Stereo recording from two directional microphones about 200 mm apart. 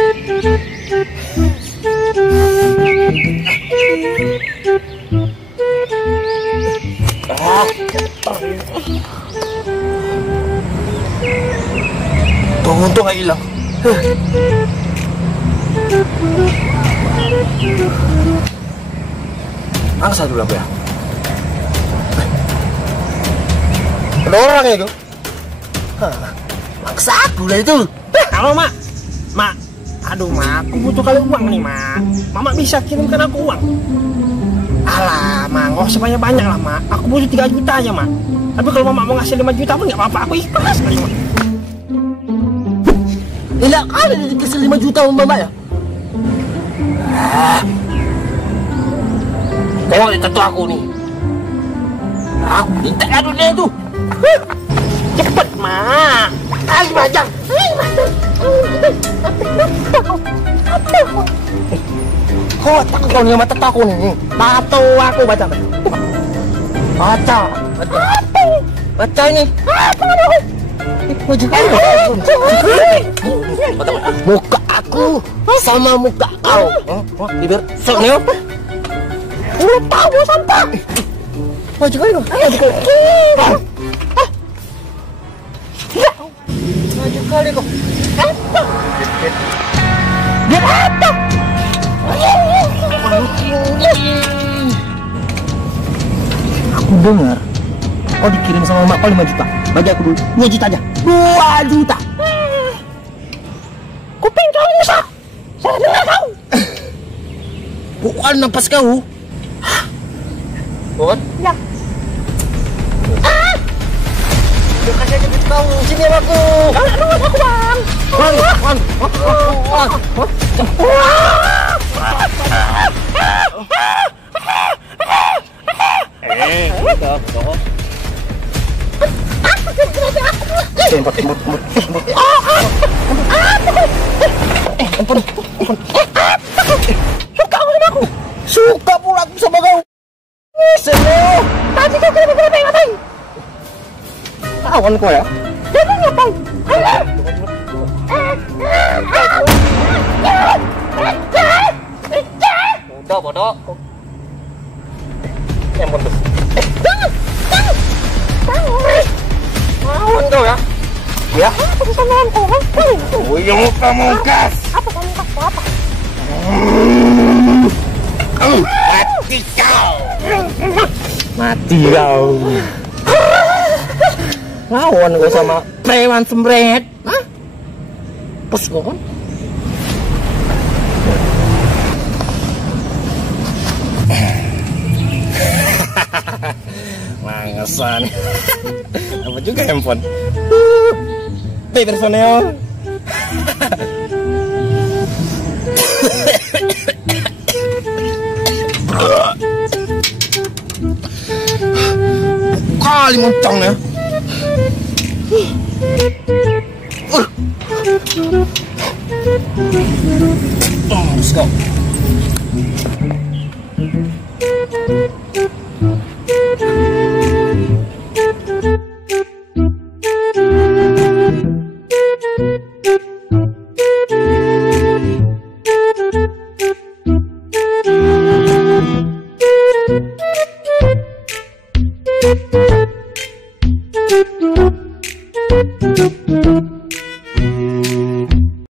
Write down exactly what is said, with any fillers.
Tungo-tungo ay ilang. Angsa dulu aku ya. Ada orang ya itu? Maksa aku lah itu. Halo mak, mak. Aduh mak, aku butuh kali uang nih mak. Mama bisa kirimkan aku uang? Alah mak, nggak usah banyak-banyak lah mak. Aku butuh tiga juta aja mak. Tapi kalau mama mau ngasih lima juta pun nggak apa-apa. Aku ikhlas kali mak. Enak kali dikasih lima juta sama mama ya. Tengok nih tato aku nih. Aku minta aduh dia tuh. Cepet mak. Kali macam. Kau tak kau nih mata aku nih. Tato aku baca baca. Baca. Baca. Baca ini. Muka aku sama muka kau. Bibir sini apa? Lu tahu sampah. Maju kali dong. Maju kali. Maju kali kok. Apa? Dia apa? Aku dengar. Oh dikirim sama mak kau lima juta. Bagi aku dulu dua juta aja. Dua juta. Kuping kau rusak. Saya dengar kau. Bukan nafas kau. Bukan? Ya. Ah. Udah kasih aja duit kau. Sini sama aku. Jangan lupa aku bang. Bang, bang, bang. Eh, stop, stop. Tembak, tembak, tembak, tembak. Eh, ampun, ampun. Suka aku sama aku. Suka pula aku sama kau. Selo. Tadi kau kira kira ngapain? Kawan kau ya? Jadi ngapain? Bodoh, bodoh. Eh, ampun tuh. Eh, jangan, jangan, jangan. Kawan kau ya? Ya? Apa bisa melawan kau? Oh iya muka mungkas. Apa kau mungkas? Apa? Mati kau. Mati kau. Lawan kau sama preman sembret. Hah? Pes kau kan? Mangesan. Apa juga handphone? Paper Soneo. Kali moncong ya. Oh, let's go.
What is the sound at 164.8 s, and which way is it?
Chicken, 5° right (ahead or behind).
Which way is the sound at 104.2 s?
15° left (ahead or behind).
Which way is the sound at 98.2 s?
10° left (ahead or behind).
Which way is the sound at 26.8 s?
5° right (ahead or behind).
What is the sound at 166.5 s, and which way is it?
Speech, 10° left (ahead or behind).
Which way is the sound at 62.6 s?
10° left (ahead or behind).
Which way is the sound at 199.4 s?
Centre (ahead or behind).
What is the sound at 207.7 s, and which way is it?
Music, centre (ahead or behind).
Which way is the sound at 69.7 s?
5° right (ahead or behind).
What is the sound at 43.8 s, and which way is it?
Speech, 15° left (ahead or behind).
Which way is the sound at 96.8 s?
10° left (ahead or behind).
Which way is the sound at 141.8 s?
Centre (ahead or behind).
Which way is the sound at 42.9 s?
Centre (ahead or behind).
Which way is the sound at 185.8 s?
10° left (ahead or behind).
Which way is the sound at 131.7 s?
Centre (ahead or behind).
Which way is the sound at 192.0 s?
30° left (ahead or behind).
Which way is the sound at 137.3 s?
10° left (ahead or behind).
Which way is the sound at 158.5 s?
5° left (ahead or behind).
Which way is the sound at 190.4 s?
10° left (ahead or behind).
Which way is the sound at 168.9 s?
55° left (ahead or behind).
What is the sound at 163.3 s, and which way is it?
Speech, 10° left (ahead or behind).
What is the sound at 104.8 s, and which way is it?
Speech, centre (ahead or behind).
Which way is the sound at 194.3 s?
Centre (ahead or behind).